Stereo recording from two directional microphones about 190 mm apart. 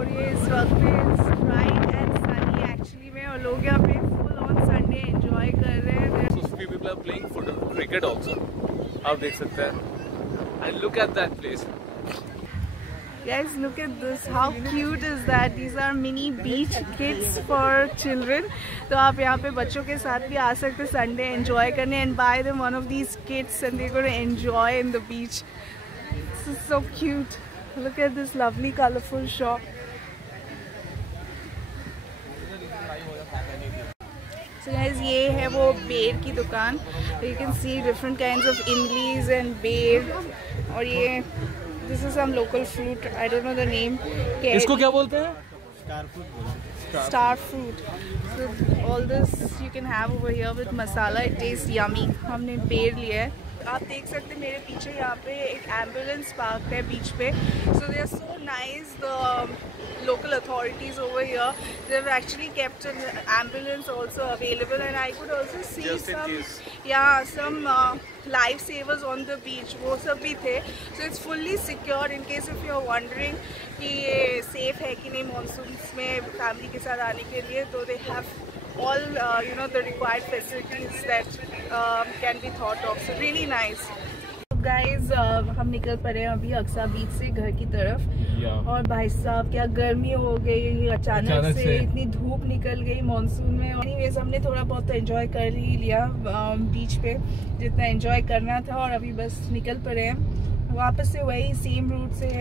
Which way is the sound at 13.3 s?
5° left (ahead or behind).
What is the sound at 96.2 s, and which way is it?
Speech, 10° right (ahead or behind).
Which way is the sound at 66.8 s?
5° left (ahead or behind).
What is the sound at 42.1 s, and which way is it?
Speech, centre (ahead or behind).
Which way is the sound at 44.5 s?
30° right (ahead or behind).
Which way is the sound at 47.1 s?
Centre (ahead or behind).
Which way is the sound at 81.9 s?
10° left (ahead or behind).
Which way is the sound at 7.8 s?
Centre (ahead or behind).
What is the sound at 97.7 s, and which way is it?
Speech, 5° right (ahead or behind).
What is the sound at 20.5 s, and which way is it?
Speech, 5° left (ahead or behind).